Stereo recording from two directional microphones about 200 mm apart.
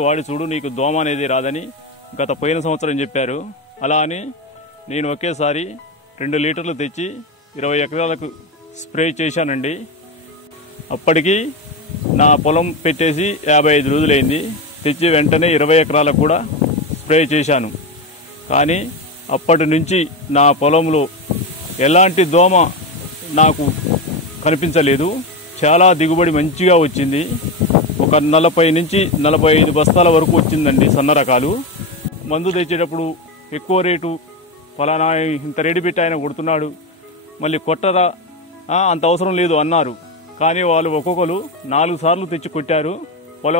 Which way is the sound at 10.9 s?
35° left (ahead or behind).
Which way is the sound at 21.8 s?
35° left (ahead or behind).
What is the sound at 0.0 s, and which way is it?
A man's voice, 35° left (ahead or behind).